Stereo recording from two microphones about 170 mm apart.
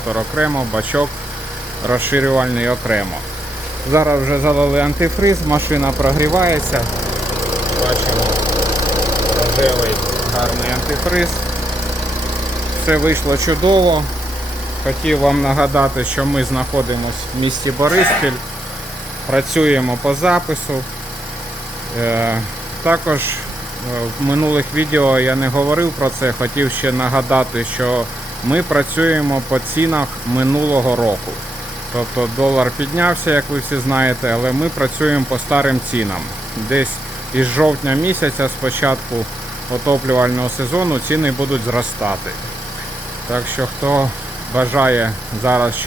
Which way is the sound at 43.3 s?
10° right (ahead or behind).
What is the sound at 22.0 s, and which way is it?
A man's voice, 10° right (ahead or behind).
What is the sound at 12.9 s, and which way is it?
Speech, 15° right (ahead or behind).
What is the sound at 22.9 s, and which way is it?
Speech, 10° right (ahead or behind).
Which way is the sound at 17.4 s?
20° right (ahead or behind).